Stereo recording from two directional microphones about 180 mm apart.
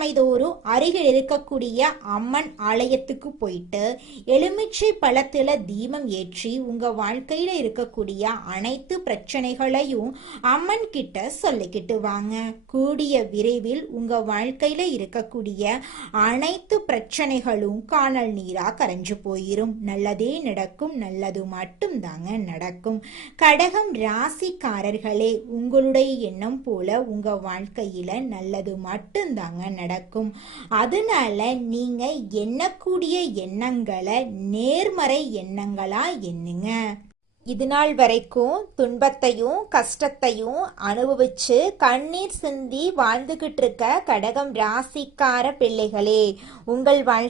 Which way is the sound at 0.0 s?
35° right (ahead or behind).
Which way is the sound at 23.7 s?
40° right (ahead or behind).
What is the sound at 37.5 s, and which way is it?
A woman's voice, 30° right (ahead or behind).